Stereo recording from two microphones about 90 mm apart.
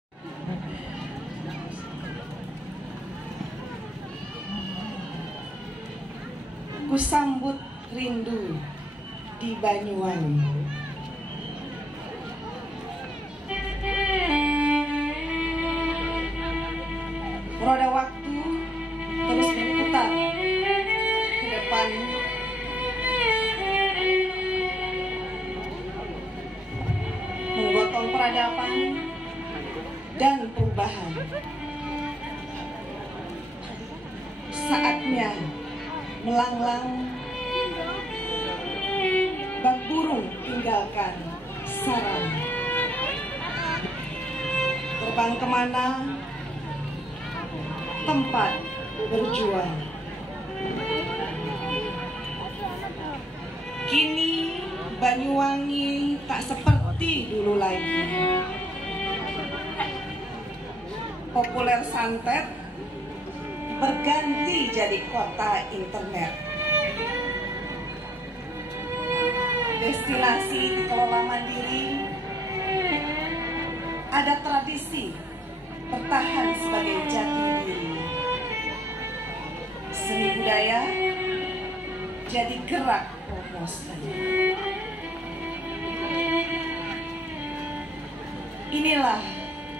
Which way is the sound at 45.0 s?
10° left (ahead or behind).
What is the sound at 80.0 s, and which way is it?
Music, 25° right (ahead or behind).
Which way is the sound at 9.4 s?
15° right (ahead or behind).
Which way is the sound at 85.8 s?
20° right (ahead or behind).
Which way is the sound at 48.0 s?
15° left (ahead or behind).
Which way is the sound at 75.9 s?
20° right (ahead or behind).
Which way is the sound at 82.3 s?
20° right (ahead or behind).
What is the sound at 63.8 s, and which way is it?
A woman's voice, 25° right (ahead or behind).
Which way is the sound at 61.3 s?
10° right (ahead or behind).